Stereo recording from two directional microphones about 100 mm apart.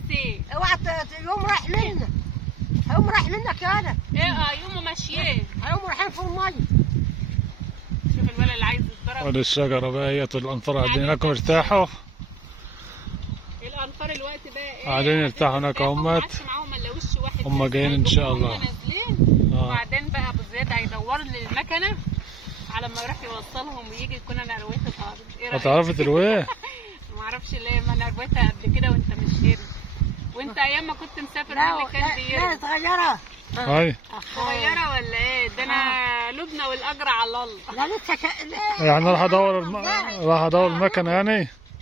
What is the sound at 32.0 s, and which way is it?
Speech, 15° left (ahead or behind).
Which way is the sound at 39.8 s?
15° left (ahead or behind).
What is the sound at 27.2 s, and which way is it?
Speech, 15° right (ahead or behind).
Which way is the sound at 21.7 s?
15° right (ahead or behind).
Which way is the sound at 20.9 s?
Centre (ahead or behind).